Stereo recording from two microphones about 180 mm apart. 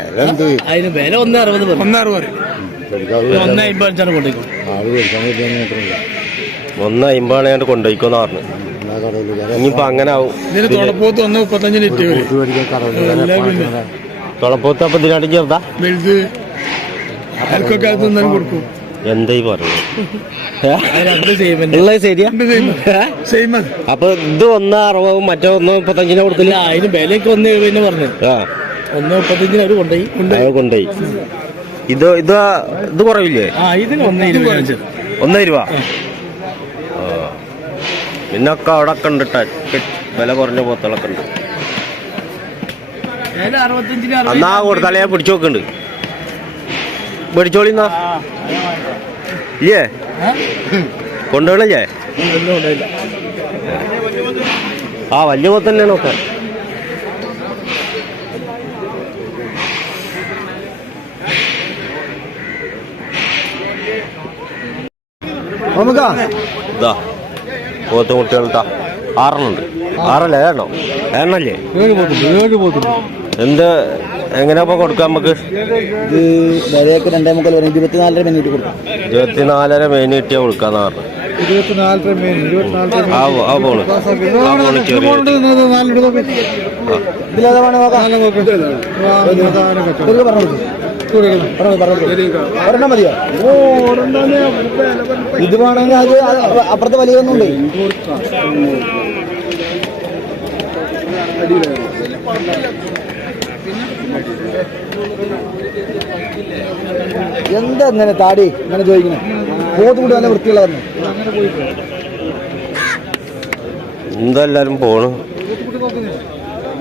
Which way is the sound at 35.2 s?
10° right (ahead or behind).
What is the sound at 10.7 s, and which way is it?
Speech, 35° right (ahead or behind).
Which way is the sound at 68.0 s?
15° right (ahead or behind).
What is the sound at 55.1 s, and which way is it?
Speech, 45° right (ahead or behind).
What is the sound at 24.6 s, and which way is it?
Speech, 30° right (ahead or behind).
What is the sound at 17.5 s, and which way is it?
A man's voice, 55° right (ahead or behind).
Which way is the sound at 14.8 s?
30° right (ahead or behind).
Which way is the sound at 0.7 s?
70° right (ahead or behind).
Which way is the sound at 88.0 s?
90° right.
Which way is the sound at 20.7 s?
35° right (ahead or behind).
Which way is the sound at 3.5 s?
85° right.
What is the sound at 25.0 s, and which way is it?
A man's voice, 60° right (ahead or behind).